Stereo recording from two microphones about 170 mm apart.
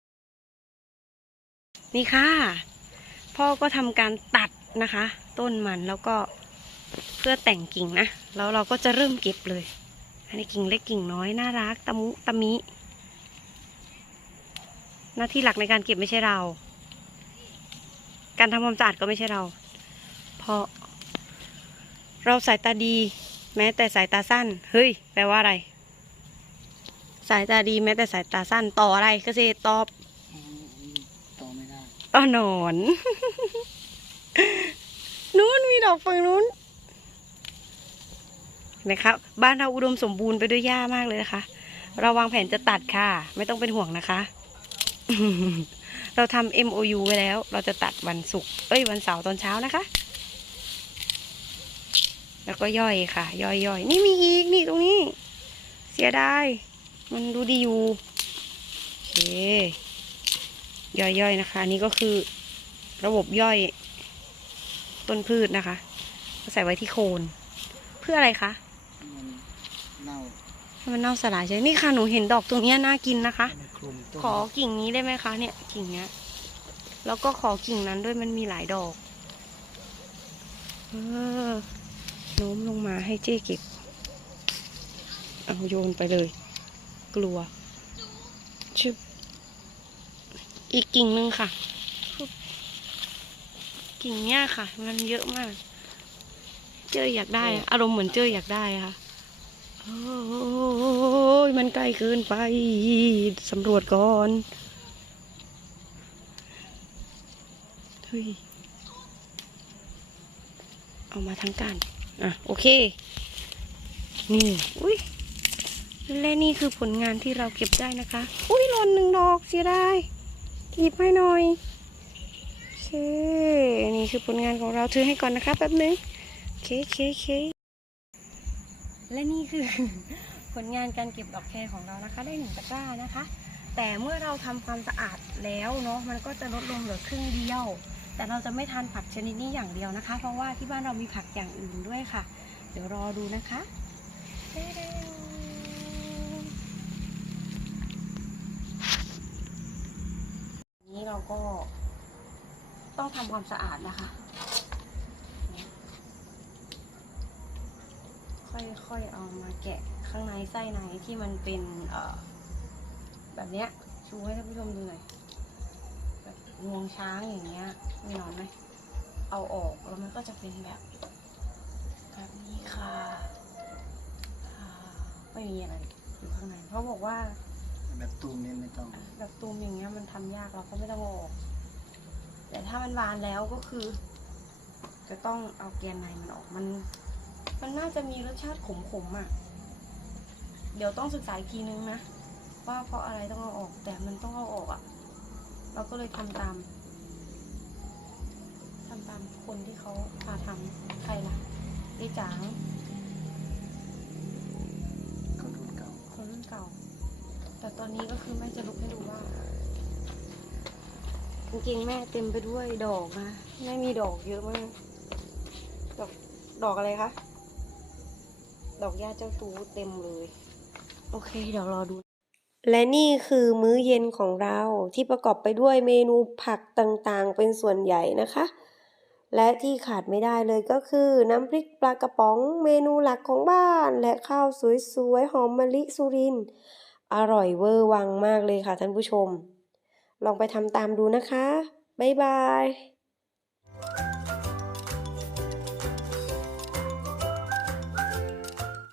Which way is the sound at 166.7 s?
20° left (ahead or behind).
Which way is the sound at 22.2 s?
15° right (ahead or behind).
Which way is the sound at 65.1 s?
10° right (ahead or behind).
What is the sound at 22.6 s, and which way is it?
Speech, 20° right (ahead or behind).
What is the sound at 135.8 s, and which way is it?
Speech, 10° right (ahead or behind).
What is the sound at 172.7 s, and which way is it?
A woman's voice, 25° left (ahead or behind).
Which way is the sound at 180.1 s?
15° left (ahead or behind).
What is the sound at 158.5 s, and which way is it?
A woman's voice, 30° left (ahead or behind).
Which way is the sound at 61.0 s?
15° right (ahead or behind).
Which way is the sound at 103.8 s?
40° right (ahead or behind).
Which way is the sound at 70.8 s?
15° right (ahead or behind).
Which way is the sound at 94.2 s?
Centre (ahead or behind).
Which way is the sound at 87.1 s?
25° right (ahead or behind).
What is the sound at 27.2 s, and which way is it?
Speech, 20° right (ahead or behind).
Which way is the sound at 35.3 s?
30° right (ahead or behind).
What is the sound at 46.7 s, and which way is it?
Cricket, 5° right (ahead or behind).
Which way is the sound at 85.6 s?
50° right (ahead or behind).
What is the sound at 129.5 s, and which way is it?
Speech, 20° right (ahead or behind).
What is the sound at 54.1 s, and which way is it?
Speech, 20° right (ahead or behind).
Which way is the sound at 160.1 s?
25° left (ahead or behind).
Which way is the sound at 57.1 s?
20° right (ahead or behind).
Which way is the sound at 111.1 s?
20° right (ahead or behind).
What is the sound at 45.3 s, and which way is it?
Speech, 10° right (ahead or behind).